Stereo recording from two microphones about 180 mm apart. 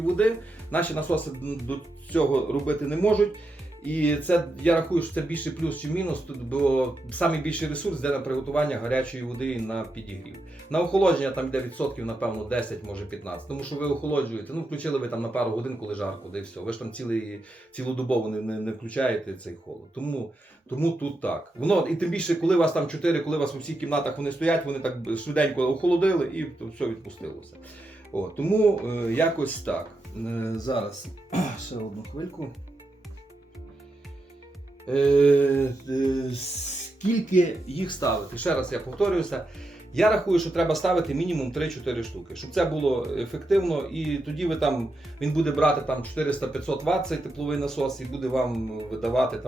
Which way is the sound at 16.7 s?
5° left (ahead or behind).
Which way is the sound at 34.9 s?
5° left (ahead or behind).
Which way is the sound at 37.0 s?
45° left (ahead or behind).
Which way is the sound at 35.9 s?
25° left (ahead or behind).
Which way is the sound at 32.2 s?
25° left (ahead or behind).